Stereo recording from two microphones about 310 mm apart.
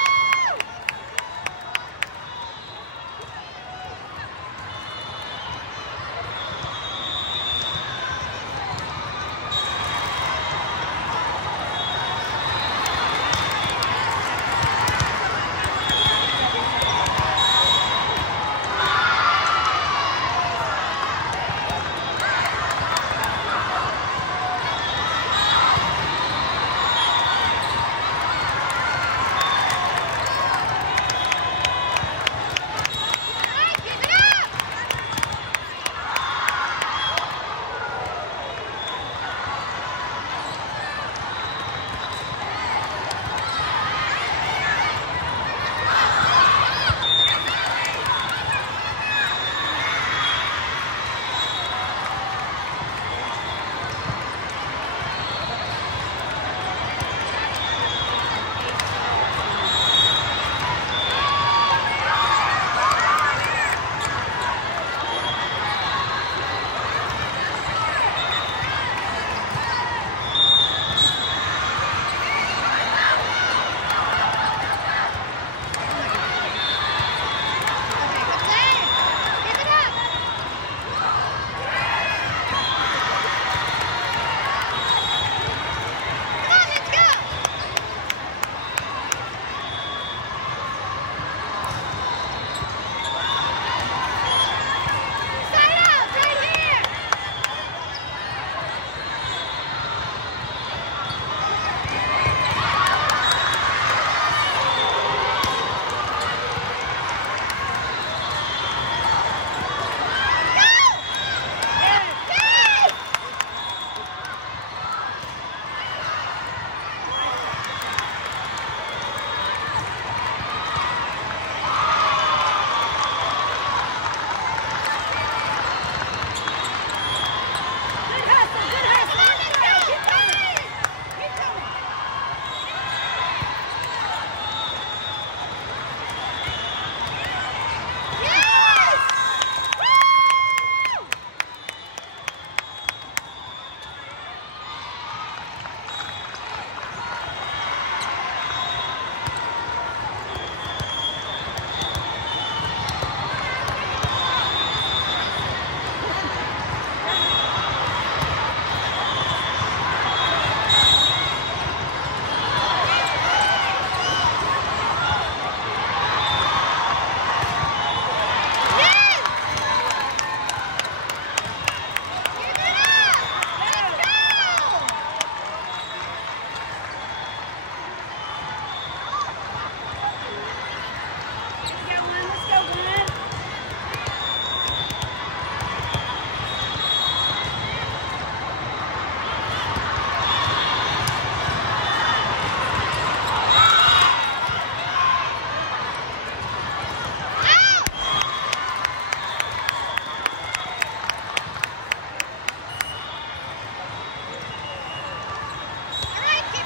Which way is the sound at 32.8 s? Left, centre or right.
Right.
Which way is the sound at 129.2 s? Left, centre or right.
Right.